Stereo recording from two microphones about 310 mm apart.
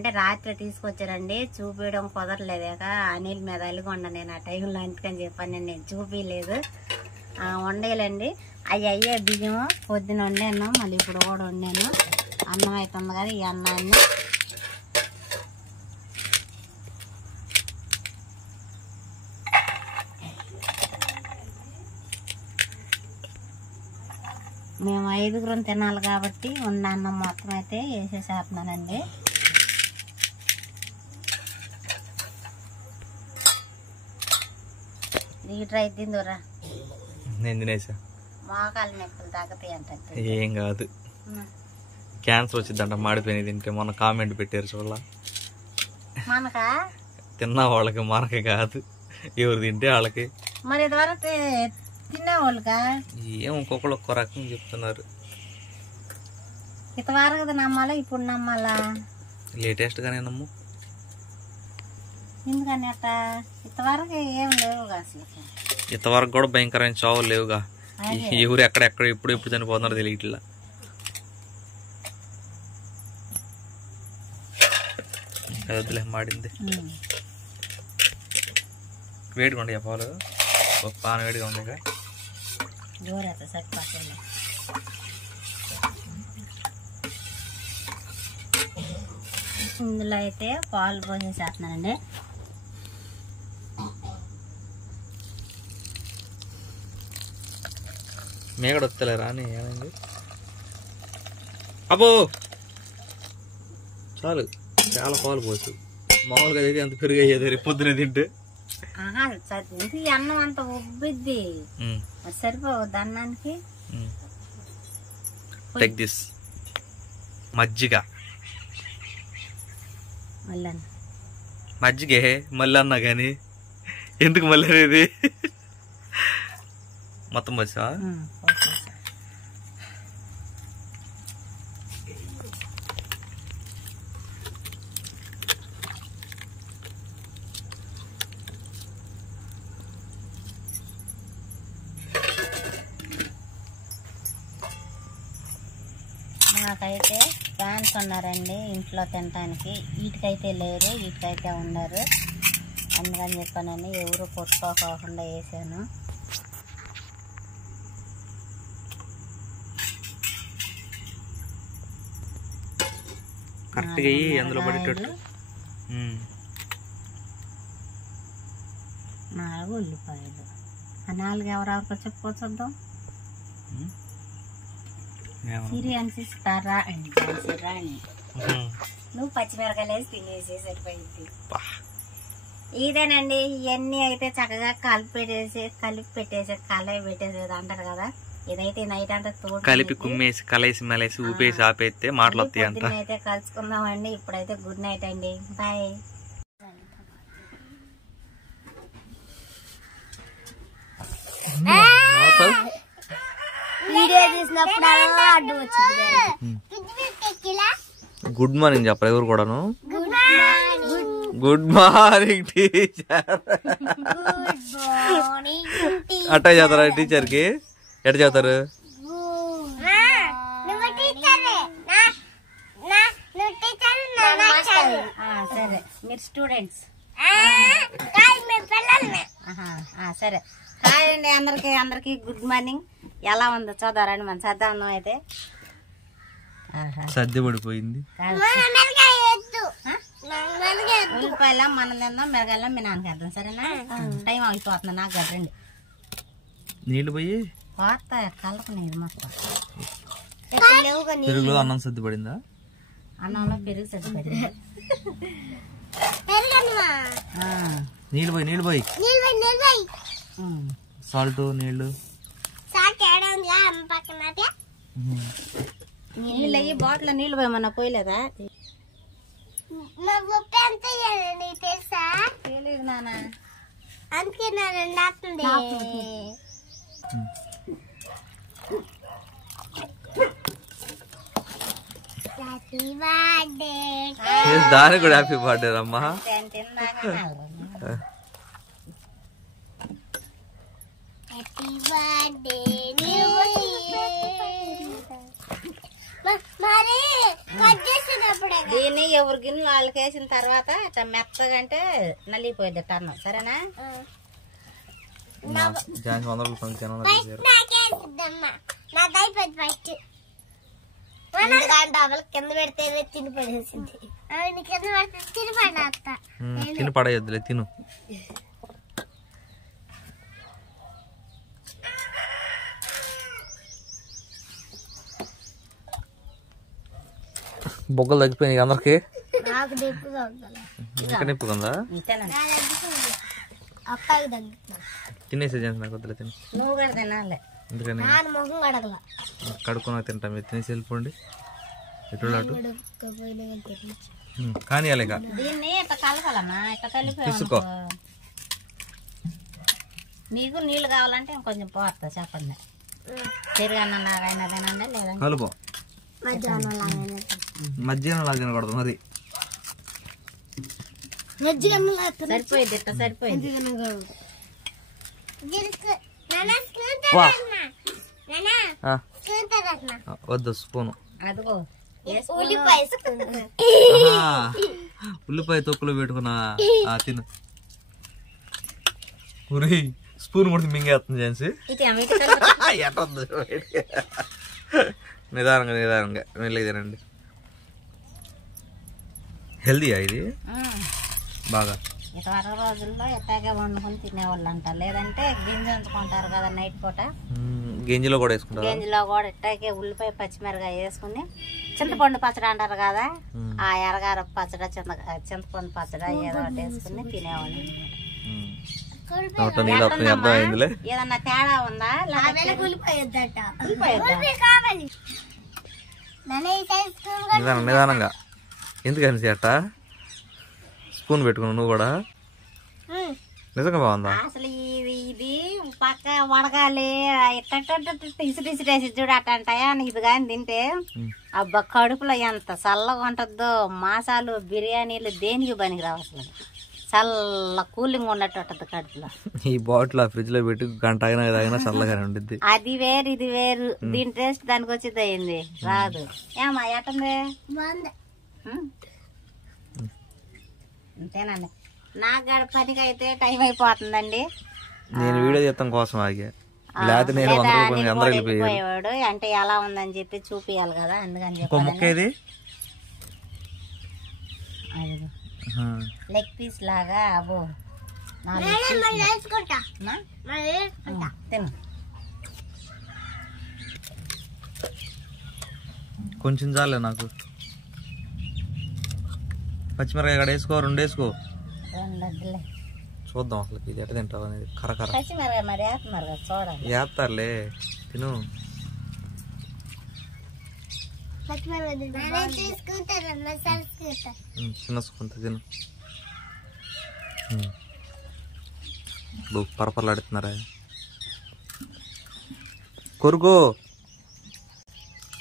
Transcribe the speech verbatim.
అంటే రాత్రి తీసుకొచ్చారండి, చూపించడం కుదరలేదాక అనిల్ మీద అల్లుకొండ నేను ఆ టైంలో, అందుకని చెప్పాను నేను చూపించలేదు. వండేయాలండి అవి అయ్యే బియ్యం పొద్దున వండాను, మళ్ళీ ఇప్పుడు కూడా వండాను. అన్నం అవుతుంది కదా, ఈ అన్నాన్ని మేము ఐదుగురం తినాలి కాబట్టి ఉన్న అన్నం మొత్తం అయితే వేసేసేస్తున్నానండి. లీటర్ అయితే దూరా నేను తినేసా, మోకాలు నొప్పులు తగ్గుతాయి అంట. ఏం కాదు, క్యాన్సర్ వచ్చిందంట మాడిపోయినది తింటే. మొన్న కామెంట్ పెట్టారు చూడ, మనకా తిన్న వాళ్ళకి మనకి కాదు, ఎవరు తింటే వాళ్ళకి. మరి ఇదివరకు తినేవాళ్ళుగా ఏం ఒక్కొక్కరు ఒక్కో రకం చెప్తున్నారు. ఇంతవరకు నమ్మాలా, ఇప్పుడు నమ్మాలా? లేటెస్ట్ గానే నమ్ము. ఎందుకని అట్ట? ఇంతవరకు ఏం లేవుగా, అసలు ఇంతవరకు కూడా భయంకరమైన చావులు లేవుగా. ఎవరు ఎక్కడెక్కడ ఇప్పుడు ఇప్పుడు చనిపోతున్నారు తెలియట్లా. వద్దులే మాడింది. వేడిగా ఉండే పాలు పాన వేడిగా ఉండేగా. ఇందులో అయితే పాలు పోసేసేస్తున్నానండి. మేగడ వస్తలేరా అని ఏమైంది? అబ్బో చాలు, చాలా పాలు పోసు. మామూలుగా అయితే అంత పెరుగయ్యేది పొద్దున తింటే. అన్నం అంత ఉబ్బిద్ది, సరిపోవద్దు అన్నానికి. టేక్ దిస్ మజ్జిగ, మజ్జిగే మళ్ళీ అన్నా గాని ఎందుకు మళ్ళీ అనేది మొత్తం వచ్చా. నాకైతే ఫ్యాన్స్ ఉన్నారండి ఇంట్లో తినడానికి, వీటికైతే లేరు, వీటికైతే ఉన్నారు. అందుకని చెప్పానని ఎవరు కొట్టుకోకుండా వేసాను. కరెక్ట్గా అందులో పడేటట్టు నాలుగు ఉల్లిపాయలు. ఆ నాలుగు ఎవరెవరికో చెప్పుకోవచ్చుద్దాం. సిరియాన్సి ఇస్తారా అండి, రాని నువ్వు పచ్చిమిరకాయలు వేసి తినేసి సరిపోయింది. ఇదేనండి, ఇవన్నీ అయితే చక్కగా కలిపి పెట్టేసి కలిపి పెట్టేసి కలయి పెట్టేసేది అంటారు కదా. ఇదైతే నైట్ అంతా తోడు కలిపి కుమ్మేసి కలేసి మెలేసి ఊపేసి ఆపేస్తే మాటలు వస్తాయి అంట. అయితే కలుసుకుందామండి. ఇప్పుడైతే గుడ్ నైట్ అండి, బాయ్. గుడ్ మార్నింగ్ చెప్పరా ఎవరు కూడాను? గుడ్ మార్నింగ్ టీచర్ అట్టా చేస్తారా టీచర్ కి? ఎట్లా చేస్తారు? సరే మీరు స్టూడెంట్స్. సరే హాయ్ అండి అందరికి అందరికి గుడ్ మార్నింగ్. ఎలా ఉందో చదవరండి మన సద్దాం అయితే. సర్ది పడిపోయింది. ఉల్లిపాయల మనం తిందాం, మిరగాయల మీ నాన్నకి వేద్దాం. సరేనా? టైం అయిపోతుంది నాకు కదండి. నీళ్ళు పోయి పోతా కలపలేదు మొత్తం. అన్నం సర్ది పడిందా? అన్నంలో పెరుగు సరిపడి నీళ్ళు పోయి నీళ్ళు పోయి సాల్ట్ నీళ్ళు నీళ్ళు అయ్యి బాటిల్ నీళ్ళు పోయమన్నా పోయలేదా తెలుసా తెలియదు నాన్న అందుకే నాస్తుంది దాని కూడా హ్యాపీ బర్త్డే రమ్మా దీన్ని ఎవరి గిన్నెలు వాళ్ళకి వేసిన తర్వాత అట్లా మెత్తగా అంటే నలిగిపోయింది టర్న్ సరేనా కింద పెడితే తిని పడేసింది కింద పెడితే తిని పడేస్తా తిని పడేయద్దులే తిను బొగ్గలు తగ్గిపోయినాయి అందరికి ఇంకా నిప్పుకుందా తినేసే నాకు వద్దులే తిని నువ్వు కూడా తినాలి ఎందుకని కడుక్కున్నా తింటాం మీరు తినేసి వెళ్ళిపోండి ఎటు కానీ అలాగ తీసుకో మీకు నీళ్ళు కావాలంటే ఇంకొంచెం పోతా చెప్పండి పెరుగన్న నాగైనా తినండి లేదా కలుపు మధ్యాహ్నం లాగా తినకూడదు మరి సరిపోయింది సరిపోయింది వద్దు స్పూను ఉల్లిపాయ తొక్కులో పెట్టుకున్నా తిను స్పూన్ ముడితే మింగేస్తుంది జెన్సీ ఎట్టొద్దు నిదానంగా నిదానంగా మెల్లగా తినండి హెల్దీయా ఇది బాగా ఇతర రోజుల్లో ఎట్టాగే వండుకొని తినేవాళ్ళు అంట లేదంటే గింజ ఉంచుకుంటారు కదా నైట్ పూట గింజలో కూడా వేసుకుంటారు గింజలో కూడా ఎట్టాగే ఉల్లిపాయ పచ్చిమిరకాయ వేసుకుని చింతపండు పచ్చడి అంటారు కదా ఆ ఎరగార పచ్చడి చింత చింతపండు పచ్చడి ఏదో ఒకటి వేసుకుని తినేవాళ్ళు ఏదన్నా తేడా ఉందా నిదానంగా ఎందుకని చేట స్పూన్ పెట్టుకున్నావు నువ్వు కూడా నిజంగా బాగుందా అసలు ఇది ఇది పక్క వడగాలి ఇసురు ఇసురేసి చూడు అట్టంటాయా ఇది కానీ తింటే అబ్బా కడుపులో ఎంత చల్లగా ఉంటుందో మాసాలు బిర్యానీలు దేనికి పనికి రావు అసలు చల్ల కూలింగ్ ఉన్నట్టు ఉంటది కడుపులో ఈ బాటిల్ ఫ్రిడ్జ్ లో పెట్టి గంట అయినా తాగినా చల్లగానే ఉంటుంది అది వేరు ఇది వేరు దీని టేస్ట్ దానికి వచ్చింది అయింది రాదు ఏమా ఎట్టంది అంతేనండి నాకు గడ పనికి అయితే టైం అయిపోతుందండి నేను వీడియో తీస్తాం కోసం ఆగా పోయేవాడు అంటే ఎలా ఉందని చెప్పి చూపియాలి కదా అందుకని చెప్పి లెగ్ పీస్ లాగా అబో తిను కొంచెం చాలే నాకు పచ్చిమిరకాయ ఇక్కడ వేసుకో రెండు వేసుకో చూద్దాం అసలు ఇది ఎట్ట తింటావు అనేది కరకర వేస్తారులే తిను చిన్న స్పూన్ తిను పరపరలాడుతున్నారా కొరుకో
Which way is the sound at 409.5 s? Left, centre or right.
Centre.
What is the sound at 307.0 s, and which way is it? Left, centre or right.
A child's voice, centre.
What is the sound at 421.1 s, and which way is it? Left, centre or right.
Speech, centre.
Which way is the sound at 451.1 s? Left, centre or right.
Right.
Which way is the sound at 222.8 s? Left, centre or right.
Centre.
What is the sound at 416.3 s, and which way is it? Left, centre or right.
Speech, centre.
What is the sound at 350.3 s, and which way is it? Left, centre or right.
Speech, right.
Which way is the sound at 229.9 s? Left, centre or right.
Right.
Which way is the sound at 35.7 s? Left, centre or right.
Centre.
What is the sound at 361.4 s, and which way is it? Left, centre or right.
Speech, centre.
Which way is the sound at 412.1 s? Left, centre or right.
Left.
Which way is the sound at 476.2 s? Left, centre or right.
Centre.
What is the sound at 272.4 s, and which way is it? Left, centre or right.
A child's voice, right.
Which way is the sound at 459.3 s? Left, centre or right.
Centre.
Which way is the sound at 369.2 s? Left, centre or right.
Right.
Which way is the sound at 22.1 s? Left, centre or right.
Centre.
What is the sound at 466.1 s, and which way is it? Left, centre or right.
Speech, right.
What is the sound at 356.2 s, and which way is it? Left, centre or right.
Speech, right.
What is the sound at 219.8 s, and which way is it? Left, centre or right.
Cat, centre.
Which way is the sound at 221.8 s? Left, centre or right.
Centre.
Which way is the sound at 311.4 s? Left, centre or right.
Centre.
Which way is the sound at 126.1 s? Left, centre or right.
Centre.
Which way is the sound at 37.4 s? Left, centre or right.
Centre.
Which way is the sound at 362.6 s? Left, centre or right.
Right.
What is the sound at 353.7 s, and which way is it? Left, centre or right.
Speech, right.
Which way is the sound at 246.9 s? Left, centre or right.
Centre.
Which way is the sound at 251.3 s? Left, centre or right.
Centre.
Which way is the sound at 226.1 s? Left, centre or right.
Right.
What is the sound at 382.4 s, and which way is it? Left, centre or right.
Speech, centre.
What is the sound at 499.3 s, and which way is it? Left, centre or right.
Speech, centre.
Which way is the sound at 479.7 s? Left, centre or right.
Centre.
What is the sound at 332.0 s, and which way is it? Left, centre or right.
Speech, right.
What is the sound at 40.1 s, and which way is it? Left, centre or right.
Speech, centre.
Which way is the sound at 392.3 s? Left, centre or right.
Right.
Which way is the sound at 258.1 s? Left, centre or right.
Centre.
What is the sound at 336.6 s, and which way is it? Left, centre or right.
Speech, right.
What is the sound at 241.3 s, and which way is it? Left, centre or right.
A woman's voice, right.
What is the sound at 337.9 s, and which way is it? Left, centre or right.
Speech, left.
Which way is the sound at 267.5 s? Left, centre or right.
Centre.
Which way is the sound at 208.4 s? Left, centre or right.
Centre.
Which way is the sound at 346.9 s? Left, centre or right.
Centre.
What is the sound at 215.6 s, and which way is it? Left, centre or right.
Speech, centre.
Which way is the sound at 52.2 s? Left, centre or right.
Centre.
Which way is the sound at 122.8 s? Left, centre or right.
Centre.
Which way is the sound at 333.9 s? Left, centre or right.
Centre.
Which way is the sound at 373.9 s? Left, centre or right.
Centre.